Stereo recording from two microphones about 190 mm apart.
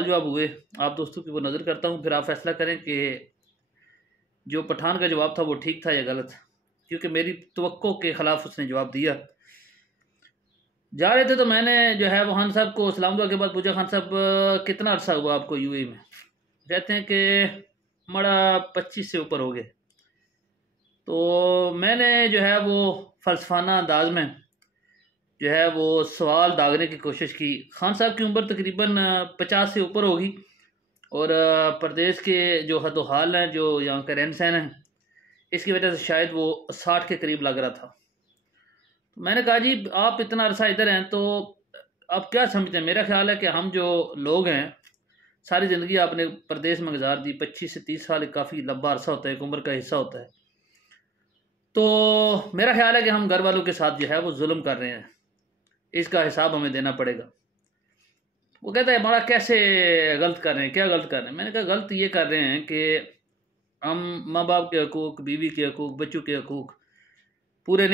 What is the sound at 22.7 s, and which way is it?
Speech, 15° left (ahead or behind).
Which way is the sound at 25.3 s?
15° left (ahead or behind).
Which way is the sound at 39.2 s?
15° left (ahead or behind).